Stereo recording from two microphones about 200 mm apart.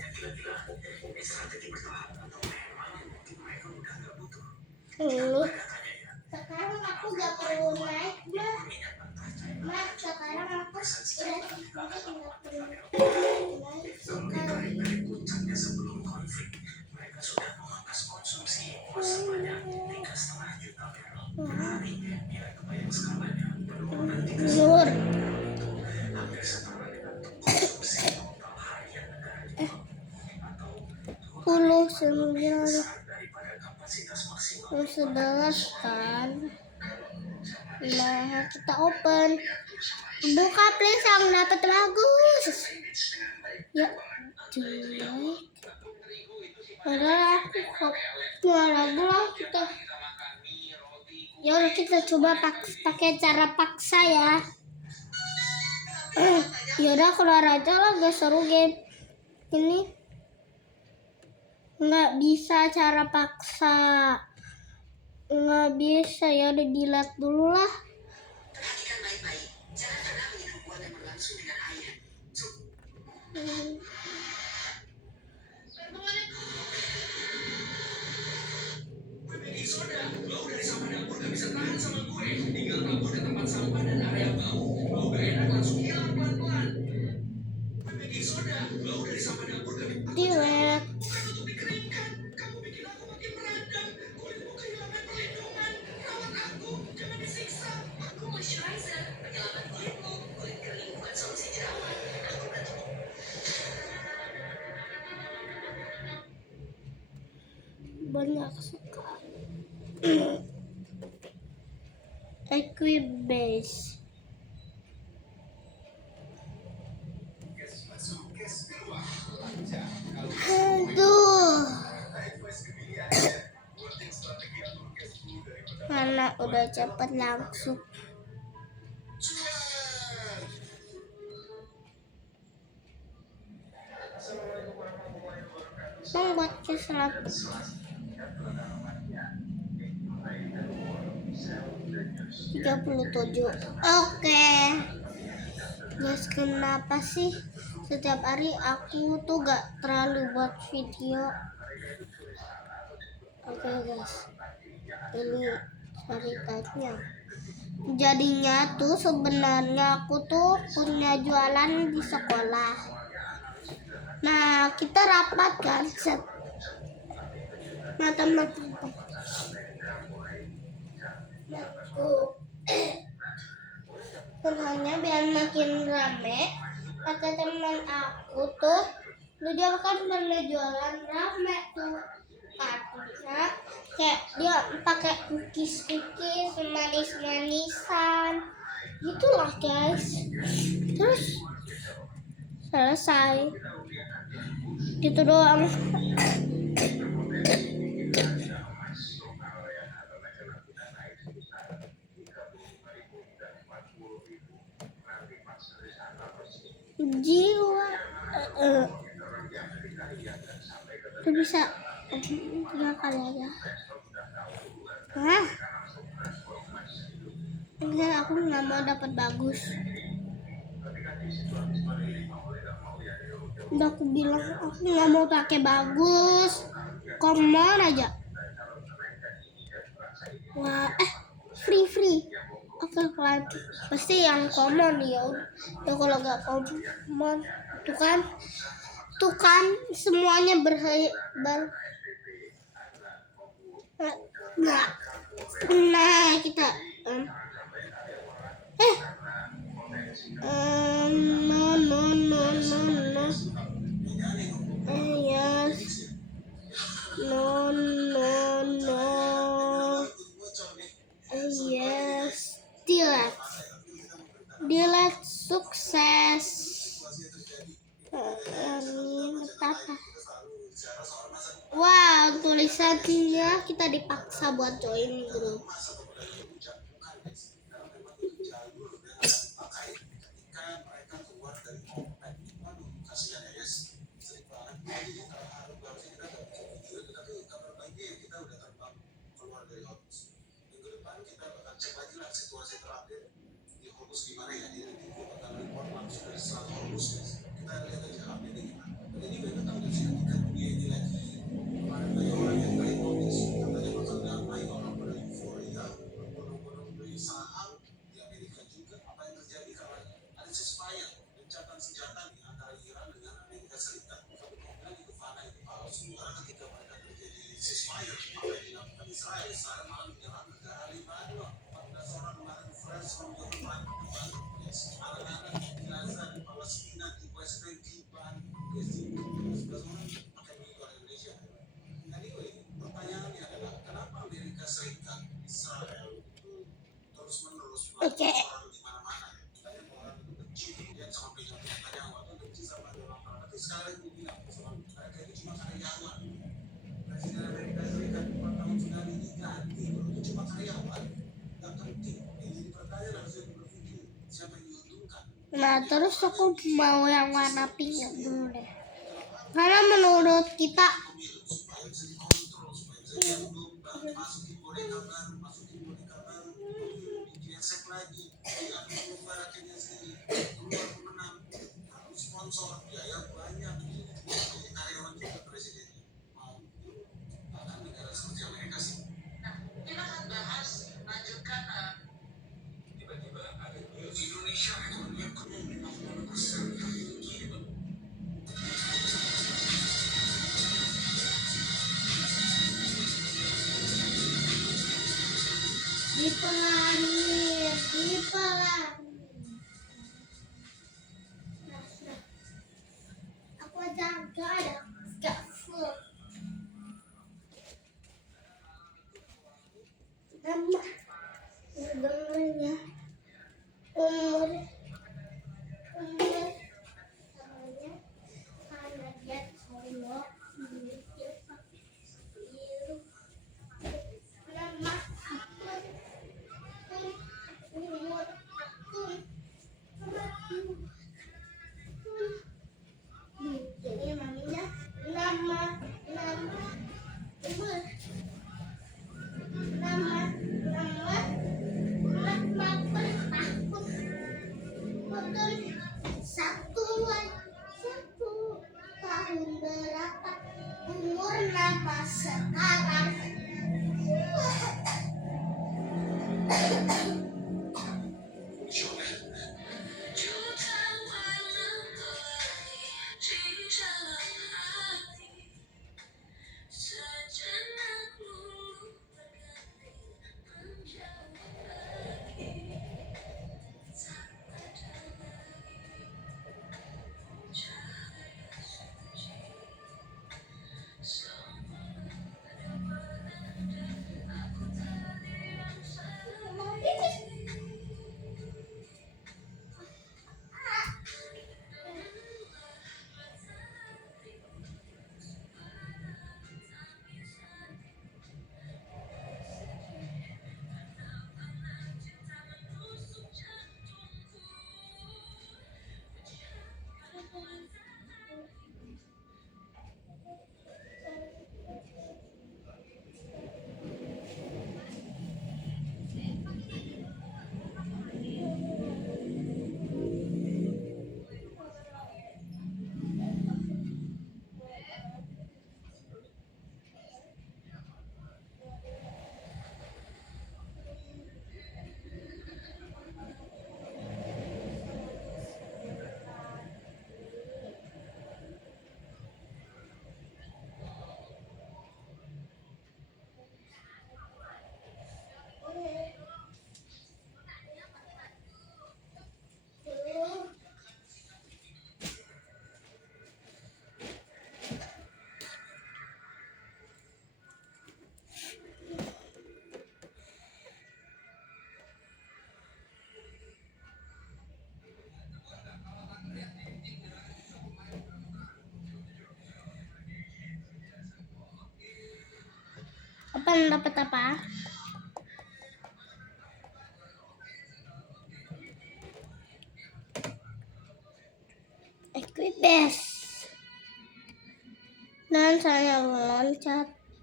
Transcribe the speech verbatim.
Ini sekarang aku gak perlu naik mah, mah sekarang aku udah tinggal perlu naik sekarang. Sebelum konflik, mereka sudah memangkas konsumsi emas sebanyak tiga setengah juta barrel per hari. Nilai kebayang skalanya penurunan tiga setengah itu hampir setara dengan konsumsi total harian negara Jepang atau puluh sembilan daripada kapasitas maksimal sebelas kan. Nah kita open, buka please yang dapat bagus ya. Jelek padahal aku juara bola kita. Ya udah kita coba pakai cara paksa ya. Eh, yaudah keluar aja lah, gak seru game ini. Nggak bisa cara paksa, nggak bisa. Ya udah dilihat dulu lah. Hmm. Diwet. Banyak sekali. Equip base. Aduh. Mana udah cepet langsung. Membuat keselat. tiga puluh tujuh. Oke. Guys, kenapa sih setiap hari aku tuh gak terlalu buat video? Oke guys, ini ceritanya. Jadinya tuh sebenarnya aku tuh punya jualan di sekolah. Nah kita rapat kan, set. Nah teman-teman, Tenangnya biar makin rame, kata teman aku tuh, lu dia kan pernah jualan rame tuh, katanya kayak dia pakai cookies-cookies manis-manisan, gitulah guys. Terus selesai, gitu doang. Jiwa uh, uh. Itu bisa tiga kali aja. Hah? Enggak, aku nggak mau dapat bagus. Udah aku bilang aku nggak mau pakai bagus. Common aja. Wah, eh free free. Oke, okay, pasti yang common ya. Ya kalau nggak common, tuh kan, tuh kan semuanya berhari ber. Nah, nah kita, um, eh, um, no no no no no, eh yes, no no no, eh yes. Delete, delete sukses. Ini apa? Wow, tulisannya kita dipaksa buat join grup. Fokus gimana ya dia di kota report langsung dari seratus Agustus. Kita lihat aja update gimana. Dan ini mereka tahu dari ketika dunia ini lagi kemarin banyak orang yang kali notice katanya bakal damai, orang pada euforia, berbondong-bondong beli saham di Amerika juga. Apa yang terjadi karena ada ceasefire, gencatan senjata di antara Iran dengan Amerika Serikat. Tapi kemudian itu fana itu palsu. Karena ketika mereka terjadi ceasefire, apa yang dilakukan Israel, Israel malah menyerang negara Lebanon. empat belas orang kemarin fresh from the front, anak-anak di Gaza, di Palestina, di West Bank, di Bandung, sebelas orang pakai militer Indonesia. Anyway, pertanyaannya adalah kenapa Amerika Serikat, Israel terus-menerus melakukan orang di mana-mana? Katanya orang itu benci, dia sampai katanya waktu benci sama orang orang. Tapi sekarang itu bilang, mereka itu cuma karyawan. Presiden Amerika Serikat empat tahun sudah diganti, itu cuma karyawan. Gak penting. Yang jadi pertanyaan harusnya berpikir siapa yang diuntungkan. Nah terus aku mau yang warna pink dulu deh. Karena menurut kita supaya bisa dikontrol, supaya bisa diatur, masukin boneka baru, masukin boneka baru, digesek lagi, diatur baraknya sendiri, keluar pemenang, harus sponsor, biaya banyak, jadi karyawan juga presidennya. Mau, bahkan negara seperti Amerika sih. Nah, kita akan bahas, lanjutkan tiba-tiba ada Indonesia ekonomi ekonomi lima puluh persen tertinggi. Dipelangi, dipelangi. Aku jaga ada gak full. Nama sebenarnya umur umur namanya karena dia solo nama umur aku jadi namanya nama nama umur nama nama nama tahun betul satu satu tahun berapa umur nama sekarang Apa dapat apa? Equibase dan saya meloncat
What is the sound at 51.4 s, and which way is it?
A child's voice, 60° left (ahead or behind).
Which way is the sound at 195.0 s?
60° left (ahead or behind).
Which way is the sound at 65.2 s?
50° left (ahead or behind).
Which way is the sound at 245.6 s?
50° left (ahead or behind).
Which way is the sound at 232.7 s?
45° left (ahead or behind).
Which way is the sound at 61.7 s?
50° left (ahead or behind).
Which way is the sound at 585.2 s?
55° left (ahead or behind).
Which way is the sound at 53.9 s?
50° left (ahead or behind).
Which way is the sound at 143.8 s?
55° left (ahead or behind).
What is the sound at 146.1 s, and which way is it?
A woman's voice, 55° left (ahead or behind).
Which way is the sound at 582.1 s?
55° left (ahead or behind).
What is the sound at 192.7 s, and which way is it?
Speech, 60° left (ahead or behind).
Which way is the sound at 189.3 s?
30° left (ahead or behind).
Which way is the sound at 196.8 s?
60° left (ahead or behind).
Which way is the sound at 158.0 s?
55° left (ahead or behind).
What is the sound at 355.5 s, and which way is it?
A child's voice, 50° left (ahead or behind).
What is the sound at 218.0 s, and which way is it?
Speech, 55° left (ahead or behind).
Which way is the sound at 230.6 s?
50° left (ahead or behind).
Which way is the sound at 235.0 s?
40° left (ahead or behind).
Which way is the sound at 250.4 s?
45° left (ahead or behind).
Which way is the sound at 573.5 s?
60° left (ahead or behind).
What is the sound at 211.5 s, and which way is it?
Speech, 50° left (ahead or behind).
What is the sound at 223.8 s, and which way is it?
Speech, 50° left (ahead or behind).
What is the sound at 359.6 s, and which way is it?
A child's voice, 45° left (ahead or behind).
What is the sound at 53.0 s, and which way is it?
A woman's voice, 35° left (ahead or behind).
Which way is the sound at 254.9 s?
45° left (ahead or behind).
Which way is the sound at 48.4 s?
55° left (ahead or behind).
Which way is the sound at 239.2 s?
55° left (ahead or behind).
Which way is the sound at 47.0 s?
55° left (ahead or behind).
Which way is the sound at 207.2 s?
55° left (ahead or behind).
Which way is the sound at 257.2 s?
40° left (ahead or behind).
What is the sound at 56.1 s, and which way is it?
A child's voice, 50° left (ahead or behind).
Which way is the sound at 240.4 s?
20° left (ahead or behind).